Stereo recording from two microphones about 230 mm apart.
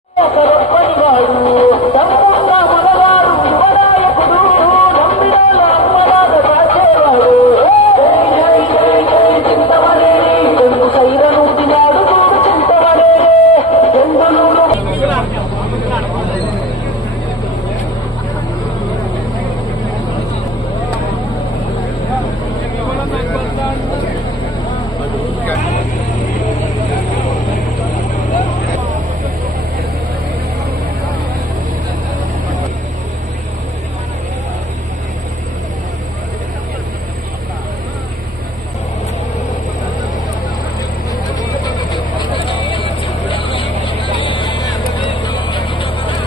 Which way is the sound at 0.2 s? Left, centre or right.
Left.